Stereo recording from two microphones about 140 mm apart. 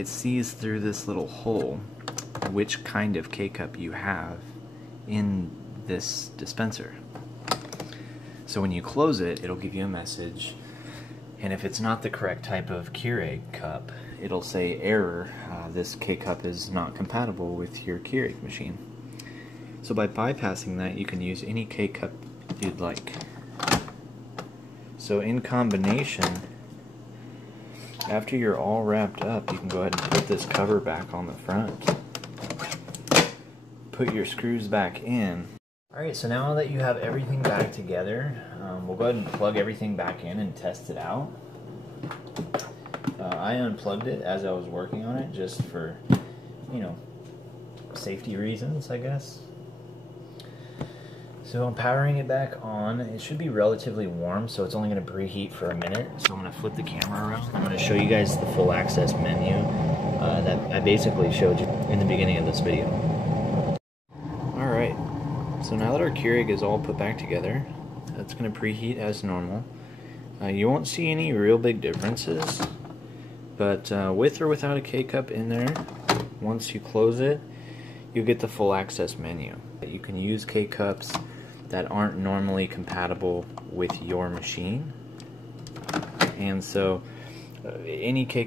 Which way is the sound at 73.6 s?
10° right (ahead or behind).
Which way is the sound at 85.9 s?
5° right (ahead or behind).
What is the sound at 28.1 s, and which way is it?
Speech, 15° right (ahead or behind).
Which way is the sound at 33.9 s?
15° right (ahead or behind).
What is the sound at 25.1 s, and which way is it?
Speech, 10° right (ahead or behind).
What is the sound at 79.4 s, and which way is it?
Speech, 20° right (ahead or behind).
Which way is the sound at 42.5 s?
35° right (ahead or behind).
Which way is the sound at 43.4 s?
5° left (ahead or behind).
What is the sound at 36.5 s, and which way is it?
Speech, 10° left (ahead or behind).